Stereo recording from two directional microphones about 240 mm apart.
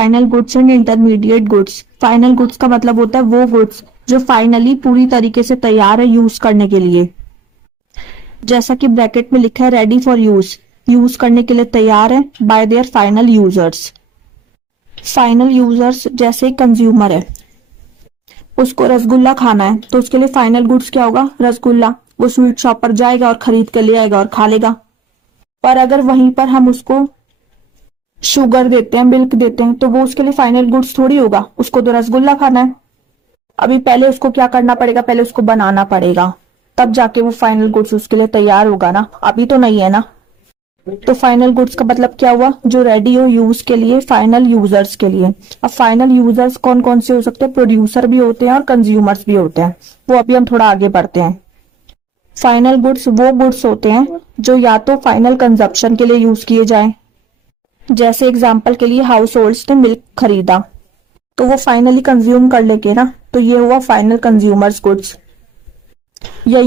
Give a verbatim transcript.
Final goods and intermediate goods. Final goods का मतलब होता है वो गुड्स जो फाइनली पूरी तरीके से तैयार है यूज करने के लिए, जैसा कि ब्रैकेट में लिखा है रेडी फॉर यूज, यूज करने के लिए तैयार है bye there final users. Final users जैसे कंज्यूमर है, उसको रसगुल्ला खाना है तो उसके लिए फाइनल गुड्स क्या होगा, रसगुल्ला। वो स्वीट शॉप पर जाएगा और खरीद के ले आएगा और खा लेगा। पर अगर वहीं पर हम उसको शुगर देते हैं, मिल्क देते हैं, तो वो उसके लिए फाइनल गुड्स थोड़ी होगा, उसको तो रसगुल्ला खाना है। अभी पहले उसको क्या करना पड़ेगा, पहले उसको बनाना पड़ेगा, तब जाके वो फाइनल गुड्स उसके लिए तैयार होगा ना, अभी तो नहीं है ना। तो फाइनल गुड्स का मतलब क्या हुआ, जो रेडी हो यूज के लिए, फाइनल यूजर्स के लिए। अब फाइनल यूजर्स कौन कौन से हो सकते हैं, प्रोड्यूसर भी होते हैं और कंज्यूमर्स भी होते हैं, वो अभी हम थोड़ा आगे बढ़ते हैं। फाइनल गुड्स वो गुड्स होते हैं जो या तो फाइनल कंजप्शन के लिए यूज किए जाए, जैसे एग्जाम्पल के लिए हाउस होल्ड्स ने मिल्क खरीदा तो वो फाइनली कंज्यूम कर लेंगे ना, तो ये हुआ फाइनल कंज्यूमर्स गुड्स। या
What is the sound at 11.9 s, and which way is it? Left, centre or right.
Speech, right.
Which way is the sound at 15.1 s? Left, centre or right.
Right.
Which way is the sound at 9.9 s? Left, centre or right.
Right.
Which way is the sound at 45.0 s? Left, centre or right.
Centre.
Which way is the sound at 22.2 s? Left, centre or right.
Centre.